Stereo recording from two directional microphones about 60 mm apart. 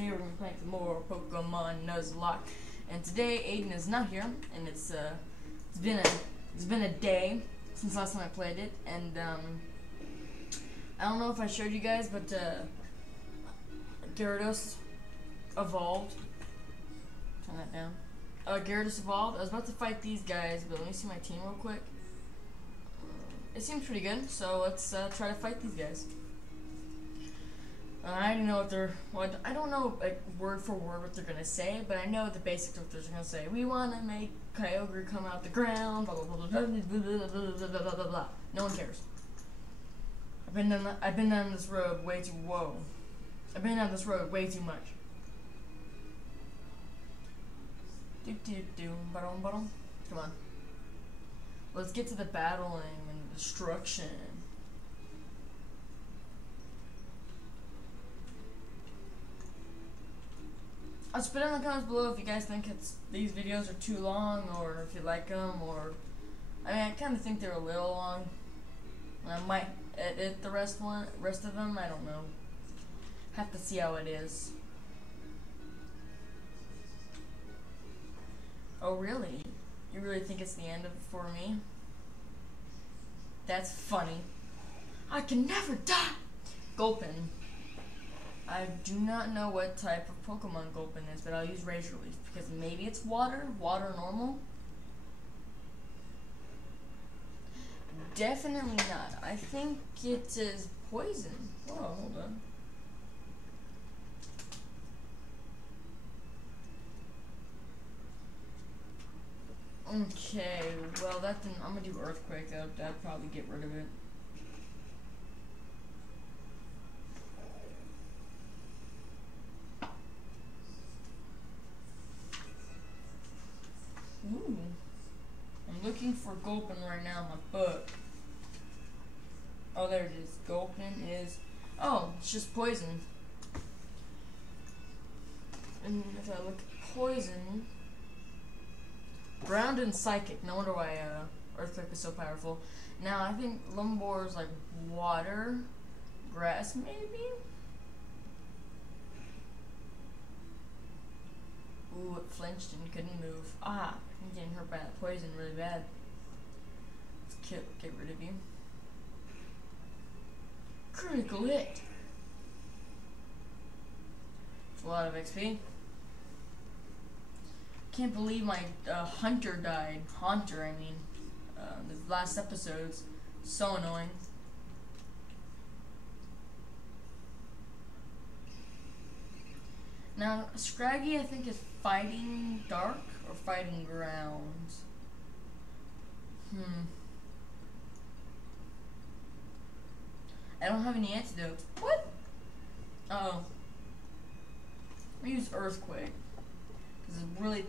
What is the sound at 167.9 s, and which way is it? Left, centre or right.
Speech, centre.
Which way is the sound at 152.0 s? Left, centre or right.
Centre.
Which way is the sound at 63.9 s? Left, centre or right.
Centre.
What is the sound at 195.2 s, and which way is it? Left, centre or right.
A woman's voice, centre.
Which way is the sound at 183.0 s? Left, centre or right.
Centre.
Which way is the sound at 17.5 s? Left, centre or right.
Right.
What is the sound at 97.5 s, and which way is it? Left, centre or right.
Speech, centre.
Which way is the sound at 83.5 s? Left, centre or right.
Centre.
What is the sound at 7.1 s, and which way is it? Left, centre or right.
Speech, centre.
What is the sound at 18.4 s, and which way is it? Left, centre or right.
Speech, centre.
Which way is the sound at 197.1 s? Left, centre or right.
Centre.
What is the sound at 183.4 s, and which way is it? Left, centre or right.
A woman's voice, centre.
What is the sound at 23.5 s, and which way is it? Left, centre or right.
A woman's voice, centre.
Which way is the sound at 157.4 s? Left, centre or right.
Centre.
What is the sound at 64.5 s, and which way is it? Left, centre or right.
A woman's voice, centre.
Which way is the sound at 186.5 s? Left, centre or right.
Centre.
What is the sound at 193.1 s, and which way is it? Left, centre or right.
A woman's voice, centre.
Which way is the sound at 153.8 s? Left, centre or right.
Centre.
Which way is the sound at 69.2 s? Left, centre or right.
Centre.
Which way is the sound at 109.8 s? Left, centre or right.
Centre.